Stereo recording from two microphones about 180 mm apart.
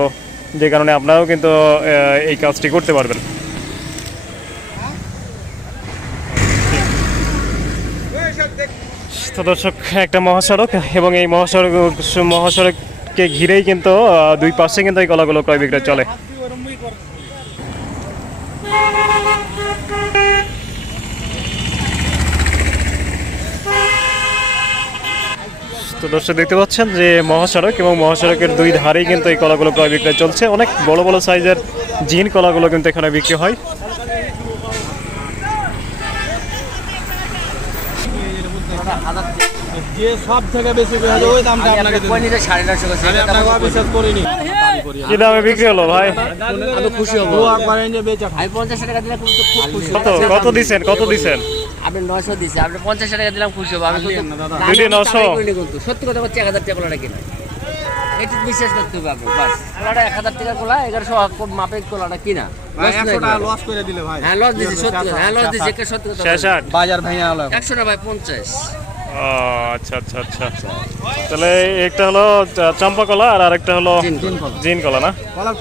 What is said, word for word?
যে কারণে আপনারাও কিন্তু এই কাজটি করতে পারবেন। তো দর্শক, একটা মহাসড়ক এবং এই মহাসড়ক মহাসড়ককে ঘিরেই কিন্তু দুই পাশে কিন্তু এই কলাগুলো ক্রয় বিক্রয় চলে। তো দর্শক দেখতে পাচ্ছেন যে মহাসড়ক এবং মহাসড়কের দুই ধারেই কিন্তু এই কলাগুলো ক্রয় বিক্রয় চলছে। অনেক বড় বড় সাইজের জিন কলাগুলো কিন্তু এখানে বিক্রি হয়। যে সব থেকে বেশি ওই দামটা আপনাকে সাড়ে নয়শো আমি আপনাকে অবিশ্বাস করিনি। কি দামে বিক্রি হলো ভাই? আমি খুশি হব। আমি পঞ্চাশ টাকা দিলাম। কত কত দিছেন? কত দিছেন? আপনি নয়শো দিছেন, আপনি পঞ্চাশ টাকা দিলাম, খুশি হব। আমি দুই নয়শো সত্যি কথা বলছি, এক হাজার টাকা কোলাটা কিনা এটা বিশ্বাস করতে হবে আপনি। বাস কোলাটা এক হাজার টাকা কোলা, এগারোশো মাপের কোলাটা কিনা লস করে দিলে ভাই। হ্যাঁ লস দিছি, সত্যি কথা। হ্যাঁ লস দিছি, একটা সত্যি কথা। বাজার ভাইয়া হলো একশো টাকা ভাই পঞ্চাশ। ও আচ্ছা আচ্ছা আচ্ছা, তাহলে একটা হলো চম্পা কলা আর আরেকটা হলো জিন কলা না?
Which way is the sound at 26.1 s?
5° right (ahead or behind).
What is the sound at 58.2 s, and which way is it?
Speech, 45° left (ahead or behind).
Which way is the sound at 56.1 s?
60° left (ahead or behind).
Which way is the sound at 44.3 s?
65° left (ahead or behind).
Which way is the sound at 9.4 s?
5° right (ahead or behind).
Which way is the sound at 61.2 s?
10° right (ahead or behind).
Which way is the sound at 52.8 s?
10° right (ahead or behind).